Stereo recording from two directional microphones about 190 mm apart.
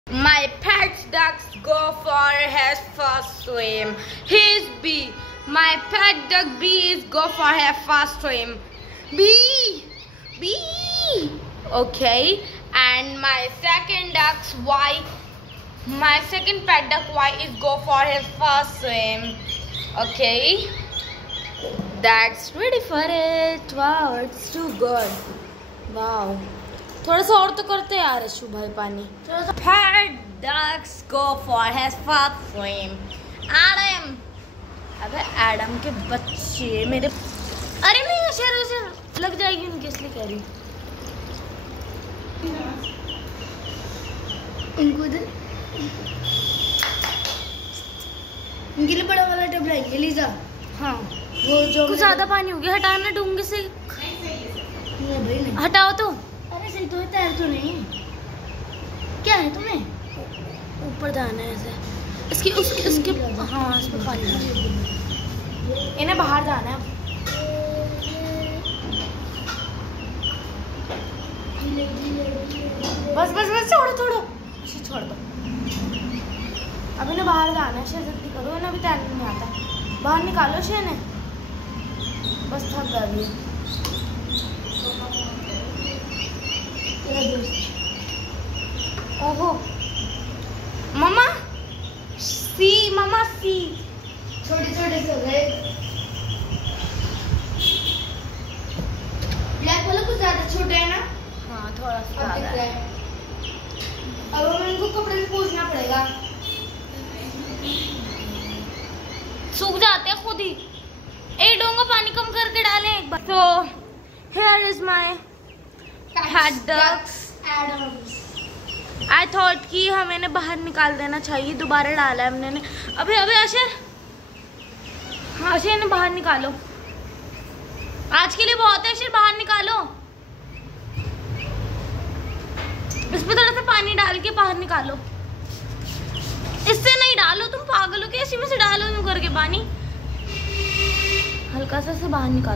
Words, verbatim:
My pet ducks go for his first swim. He's B. My pet duck B is go for her first swim. B. B. Okay. And my second duck's Y. My second pet duck Y is go for his first swim. Okay. That's ready for it. Wow, it's too good. Wow. थोड़ा सा और तो करते यार अशु भाई पानी. Pet ducks go for his first swim. Adam. अबे Adam के बच्चे मेरे. अरे नहीं शेर से लग जाएगी उनकी इसलिए कह रही. इनको दे. इनके लिए बड़ा वाला टब लाएंगे लीजा. हाँ. वो जो कुछ ज़्यादा पानी हो गया हटाना डूंगे से. नहीं भाई नहीं. हटाओ तो. अरे सही तो है तैर तो नहीं. क्या है तुम्हें? ऊपर जाना है ऐसे. इसकी उसके उसके हाँ इसमें पानी. इन्हें बाहर जाना है. बस बस बस छोड़ो छोड़ो. छोड़ दो. अभी ना बाहर जाना है. शेर जल्दी करो. इन्हें अभी तैरने नहीं आता. बाहर निकालो शेर ने. बस थक गई. ओहो मम्मा सी मम्मा सी छोटे छोटे से हो गए. ब्लैक वाला कुछ ज्यादा छोटे है ना. हाँ थोड़ा सा ज्यादा है. अब हमें इनको कपड़े से पोंछना पड़ेगा. सूख जाते हैं खुद ही. एक डोंगा पानी कम करके डालें एक बार. So here is my pet ducks. Adams. I thought कि हमें ने बाहर निकाल देना चाहिए. दोबारा डाला है हमने ने. अबे अबे अशर. हाँ अशर ने बाहर निकालो. आज के लिए बहुत है. अशर बाहर निकालो. इस पे थोड़ा सा पानी डाल के बाहर निकालो. इससे नहीं डालो. तुम पागल हो क्या? इसी में से डालो यूं करके पानी. हल्का सा से बाहर निकालो.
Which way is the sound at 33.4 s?
5° right (ahead or behind).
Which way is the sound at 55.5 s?
Centre (ahead or behind).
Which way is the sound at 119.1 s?
Centre (ahead or behind).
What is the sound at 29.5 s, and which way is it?
Speech, 10° left (ahead or behind).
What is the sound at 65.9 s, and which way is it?
A woman's voice, 5° right (ahead or behind).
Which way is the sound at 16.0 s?
Centre (ahead or behind).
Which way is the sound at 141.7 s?
10° right (ahead or behind).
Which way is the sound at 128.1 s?
5° right (ahead or behind).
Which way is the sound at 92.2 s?
Centre (ahead or behind).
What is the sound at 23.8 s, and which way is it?
Speech, 10° right (ahead or behind).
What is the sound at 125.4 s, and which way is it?
A woman's voice, 5° right (ahead or behind).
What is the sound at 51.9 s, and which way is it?
A woman's voice, 15° right (ahead or behind).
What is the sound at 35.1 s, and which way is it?
A woman's voice, centre (ahead or behind).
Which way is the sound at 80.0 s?
10° right (ahead or behind).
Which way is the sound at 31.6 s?
5° right (ahead or behind).